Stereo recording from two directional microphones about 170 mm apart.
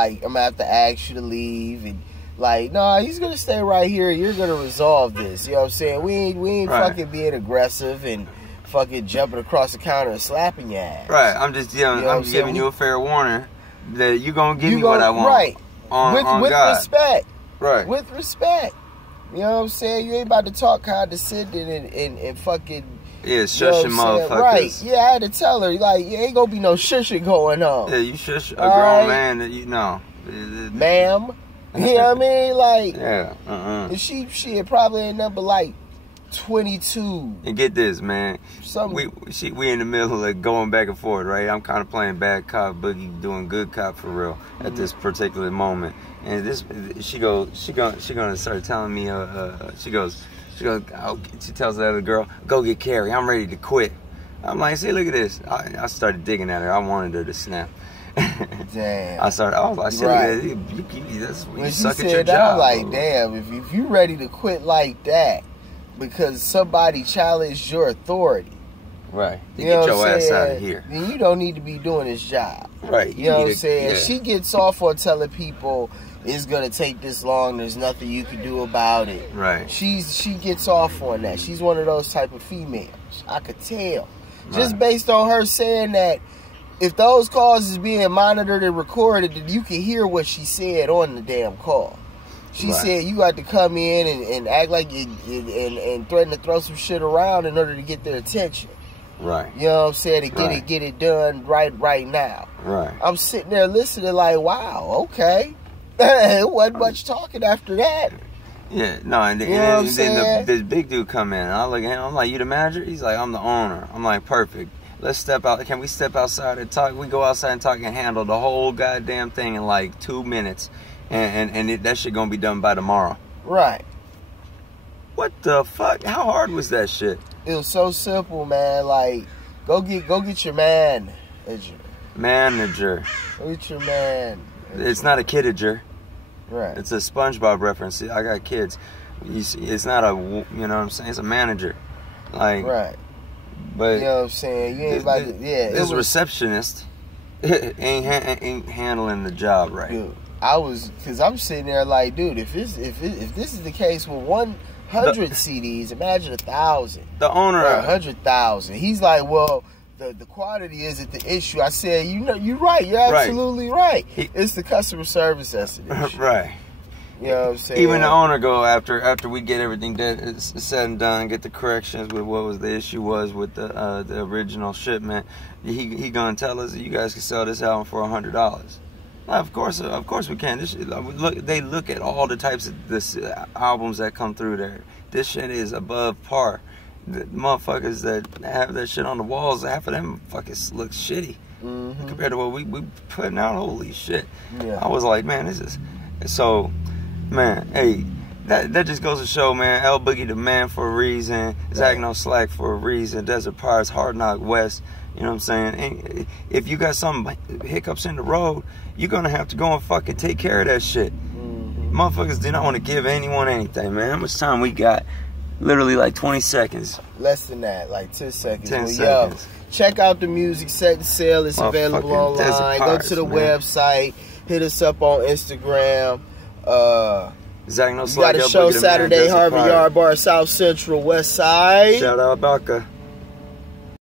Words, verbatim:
like, I'm gonna have to ask you to leave, and like, no, nah, he's gonna stay right here. You're gonna resolve this. You know what I'm saying? We ain't, we ain't right. fucking being aggressive and fucking jumping across the counter and slapping your ass. Right. I'm just, you know, you know I'm giving you a fair warning that you're gonna give you me gonna, what I want. Right. On, with on with God. respect. Right. With respect. You know what I'm saying? You ain't about to talk condescending and, and, and fucking. Yeah, shushing you know motherfuckers. Right. Yeah, I had to tell her, like, you ain't gonna be no shushing going on. Yeah, you shush a grown right? man that you know. Ma'am. You know what I mean? Like, yeah. Uh-uh. She, she probably ain't number like twenty-two. And get this, man. Something. We, she, we in the middle of like going back and forth, right? I'm kind of playing bad cop, Boogie doing good cop for real at mm-hmm. this particular moment. And this, she goes, she gonna, she gonna start telling me, uh, uh she goes, she goes, oh, she tells the other girl, go get Carrie, I'm ready to quit. I'm like, see, look at this. I, I started digging at her. I wanted her to snap. Damn. I started, oh, I said, right. you, you, you, that's, you when suck she at your that, job. I'm like, bro. damn, if, if you ready to quit like that because somebody challenged your authority. Right. You, you get your ass saying? out of here. Then you don't need to be doing this job. Right. You, you know what I'm saying? Yeah. She gets off on telling people it's gonna take this long, there's nothing you can do about it. Right. She's she gets off on that. She's one of those type of females. I could tell. Right. Just based on her saying that if those calls is being monitored and recorded, then you can hear what she said on the damn call. She right. said you got to come in and, and act like you and, and threaten to throw some shit around in order to get their attention. Right. You know what I'm saying? To get right. it get it done right right now. Right. I'm sitting there listening like, wow, okay. It wasn't much talking after that. Yeah, no, and, and, and then the, this big dude come in, and I look at him, I'm like, you the manager? He's like, I'm the owner. I'm like, perfect. Let's step out. Can we step outside and talk? We go outside and talk and handle the whole goddamn thing in like two minutes. And, and, and it, that shit gonna be done by tomorrow. Right. What the fuck? How hard was that shit? It was so simple, man. Like, go get go get your manager. Manager. Go get your man. It's not a kidager. Right. It's a SpongeBob reference. See, I got kids. It's not a, you know what I'm saying? It's a manager. Like. Right. But. You know what I'm saying? You ain't about to, yeah. This was, receptionist ain't, ain't handling the job right. Dude, I was, because I'm sitting there like, dude, if this, if it, if this is the case with one hundred C Ds, imagine a thousand. The owner. Or a hundred thousand. He's like, well, the, the quantity isn't the issue. I said, you know, you're right. You're absolutely right. right. He, it's the customer service that's the issue. Right. You know what I'm saying? Even the owner go after after we get everything dead, said and done, get the corrections with what was the issue was with the uh, the original shipment. He he gonna tell us that you guys can sell this album for a hundred dollars. Well, of course, of course we can. This shit, look, they look at all the types of this uh, albums that come through there. This shit is above par. The motherfuckers that have that shit on the walls, half of them fucking look shitty mm-hmm. compared to what we we putting out. Holy shit! Yeah. I was like, man, this is so. Man, hey, that that just goes to show, man. L Boogie the man for a reason. Zach No Slack for a reason. Desert Pirates, Hard Knock West. You know what I'm saying? And if you got some hiccups in the road, you're gonna have to go and fucking take care of that shit. Mm-hmm. Motherfuckers do not want to give anyone anything, man. How much time we got? Literally like twenty seconds. Less than that, like ten seconds. ten well, seconds. Yo, check out the music set and sale. It's available online. Pirates, go to the man. website. Hit us up on Instagram. Uh, Zach No Slack. Got a show Saturday, Harvey Yard Bar, South Central, West Side. Shout out Baca.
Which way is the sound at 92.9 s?
15° right (ahead or behind).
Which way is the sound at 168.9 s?
25° left (ahead or behind).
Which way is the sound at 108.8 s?
20° left (ahead or behind).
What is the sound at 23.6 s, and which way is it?
Speech, 10° left (ahead or behind).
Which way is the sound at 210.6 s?
20° left (ahead or behind).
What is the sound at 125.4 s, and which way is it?
Speech, 15° left (ahead or behind).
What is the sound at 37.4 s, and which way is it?
Speech, 20° left (ahead or behind).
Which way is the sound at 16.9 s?
10° right (ahead or behind).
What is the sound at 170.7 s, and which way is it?
Speech, 20° left (ahead or behind).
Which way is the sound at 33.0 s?
20° left (ahead or behind).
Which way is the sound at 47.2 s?
20° left (ahead or behind).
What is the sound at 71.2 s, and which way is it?
Speech, 15° right (ahead or behind).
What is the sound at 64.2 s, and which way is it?
Speech, 15° right (ahead or behind).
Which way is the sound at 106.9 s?
20° right (ahead or behind).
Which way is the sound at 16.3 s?
15° left (ahead or behind).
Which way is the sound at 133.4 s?
15° right (ahead or behind).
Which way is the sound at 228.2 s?
10° right (ahead or behind).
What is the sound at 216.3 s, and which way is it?
Speech, 15° left (ahead or behind).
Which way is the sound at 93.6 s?
15° right (ahead or behind).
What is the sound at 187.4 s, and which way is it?
Speech, 15° left (ahead or behind).